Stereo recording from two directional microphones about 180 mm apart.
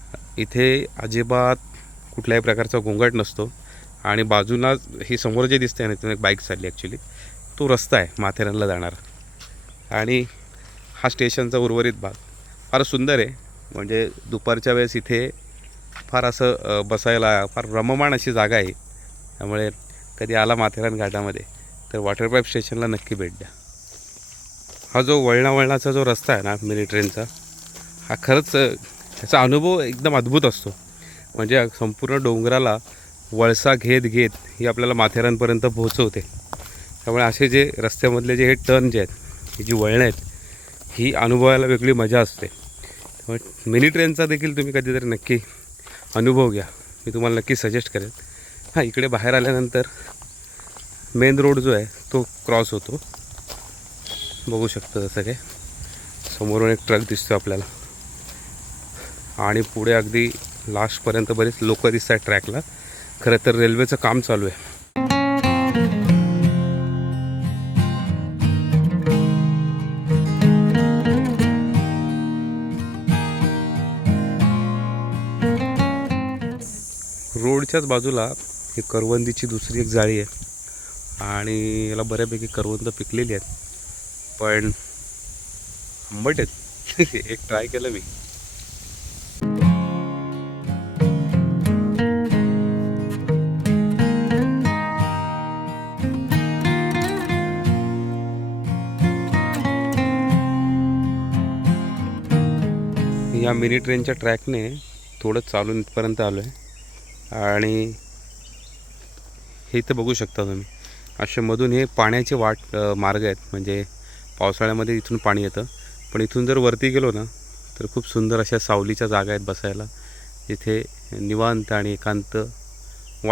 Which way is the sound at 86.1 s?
20° right (ahead or behind).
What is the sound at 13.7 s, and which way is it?
Speech, 15° right (ahead or behind).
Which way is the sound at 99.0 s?
Centre (ahead or behind).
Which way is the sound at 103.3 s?
5° right (ahead or behind).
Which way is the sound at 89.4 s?
Centre (ahead or behind).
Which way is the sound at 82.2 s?
Centre (ahead or behind).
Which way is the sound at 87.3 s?
Centre (ahead or behind).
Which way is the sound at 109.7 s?
Centre (ahead or behind).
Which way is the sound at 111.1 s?
10° right (ahead or behind).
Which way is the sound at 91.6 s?
Centre (ahead or behind).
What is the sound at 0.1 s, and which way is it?
Speech, 5° right (ahead or behind).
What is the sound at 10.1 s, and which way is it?
Speech, 5° right (ahead or behind).